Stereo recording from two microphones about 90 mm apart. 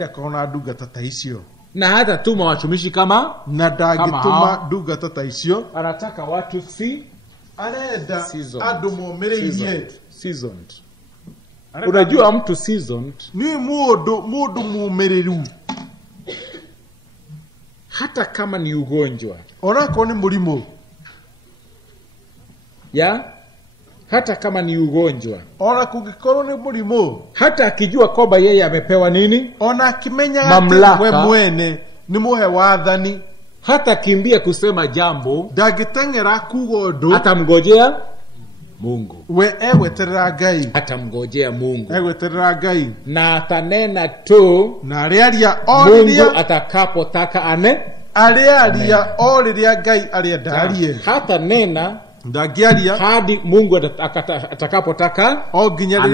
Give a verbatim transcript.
Akaona ndungata icio na hata tuma watumishi kama na ndagituma ndungata icio. Anataka watu si arenda andu momereirie seasoned. Unajua mtu seasoned ni mundu mundu mumereru, hata kama ni ugonjwa, onako ni murimo ya hata kama ni ugonjwa, ona kugikorwo ni murimo, hata akijua kwamba yeye amepewa nini, ona akimenya mamlaka we mwene ni muhe wathani, hata kimbia kusema jambo ndagitengera kugondo, atamngojea Mungu. We eweterera Ngai, atamngojea Mungu, eweterera Ngai, na atanena tu na ariaria Mungu atakapotaka ane ariaria oriria Ngai ariendarie, hata nena ndagiaria hadi Mungu atakapotaka o ginya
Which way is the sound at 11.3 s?
60° left (ahead or behind).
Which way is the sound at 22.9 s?
45° left (ahead or behind).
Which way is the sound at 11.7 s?
45° left (ahead or behind).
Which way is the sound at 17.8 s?
45° left (ahead or behind).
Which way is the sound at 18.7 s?
50° left (ahead or behind).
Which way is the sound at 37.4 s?
50° left (ahead or behind).